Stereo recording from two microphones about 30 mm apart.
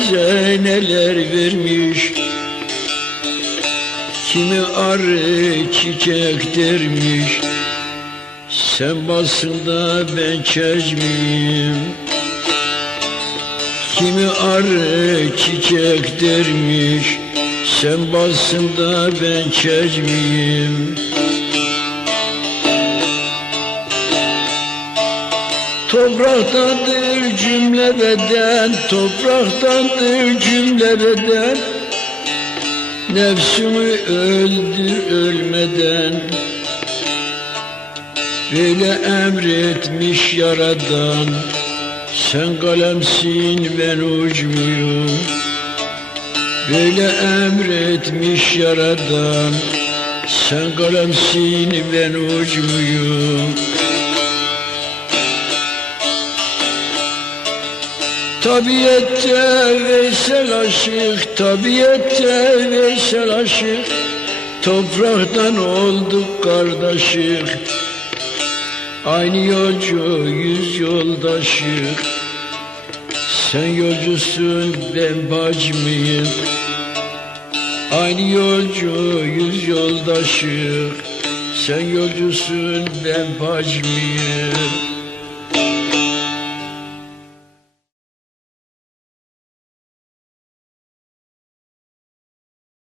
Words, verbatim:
bize neler vermiş, kimi arı çiçek dermiş. Sen basında ben çeşmiyim, kimi arı çiçek dermiş. Sen basında ben çeşmiyim. Topraktandır cümle beden, topraktandır cümle beden. Nefsimi öldür ölmeden, böyle emretmiş Yaradan. Sen kalemsin ben ucmuyum, böyle emretmiş Yaradan. Sen kalemsin ben ucmuyum. Tabiette Veysel aşık, tabiette Veysel aşık. Topraktan olduk kardeşik, aynı yolcu yüz yoldaşık. Sen yolcusun ben bacmıyım, aynı yolcu yüz yoldaşık. Sen yolcusun ben bacmıyım.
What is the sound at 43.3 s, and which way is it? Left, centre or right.
Music, left.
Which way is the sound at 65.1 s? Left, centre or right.
Left.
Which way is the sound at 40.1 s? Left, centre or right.
Left.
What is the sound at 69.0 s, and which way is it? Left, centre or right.
Music, left.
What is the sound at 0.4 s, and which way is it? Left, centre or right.
Music, left.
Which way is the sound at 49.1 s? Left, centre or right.
Left.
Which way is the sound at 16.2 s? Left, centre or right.
Left.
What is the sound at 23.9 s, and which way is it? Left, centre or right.
Music, left.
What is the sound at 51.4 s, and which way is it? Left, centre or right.
Music, left.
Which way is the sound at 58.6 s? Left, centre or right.
Left.